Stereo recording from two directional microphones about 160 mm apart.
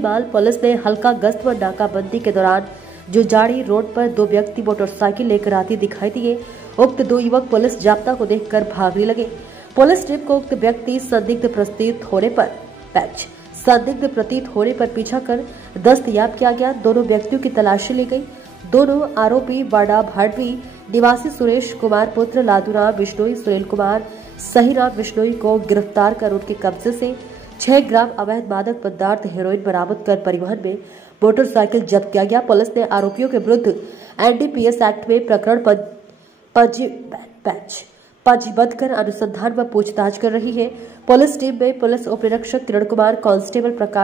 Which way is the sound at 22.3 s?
15° right (ahead or behind).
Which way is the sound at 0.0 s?
10° right (ahead or behind).